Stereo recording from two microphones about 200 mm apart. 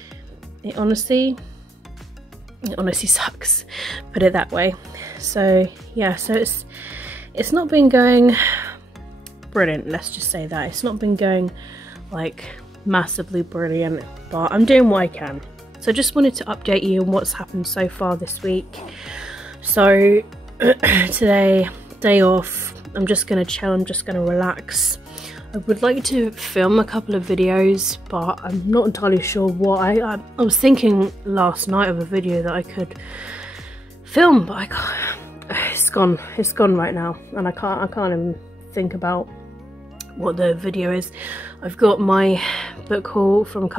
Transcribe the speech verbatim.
It honestly, it honestly sucks, put it that way. So yeah, so it's it's not been going brilliant, let's just say that. It's not been going like massively brilliant, but I'm doing what I can. So I just wanted to update you on what's happened so far this week. So today, day off, I'm just gonna chill, I'm just gonna relax. I would like to film a couple of videos, but I'm not entirely sure what. I, I, I was thinking last night of a video that I could film, but I can't. It's gone. It's gone right now, and I can't. I can't even think about what the video is. I've got my book haul from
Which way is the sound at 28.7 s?
15° left (ahead or behind).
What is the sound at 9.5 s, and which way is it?
Speech, centre (ahead or behind).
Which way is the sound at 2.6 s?
15° right (ahead or behind).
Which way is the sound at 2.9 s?
Centre (ahead or behind).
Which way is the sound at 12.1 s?
Centre (ahead or behind).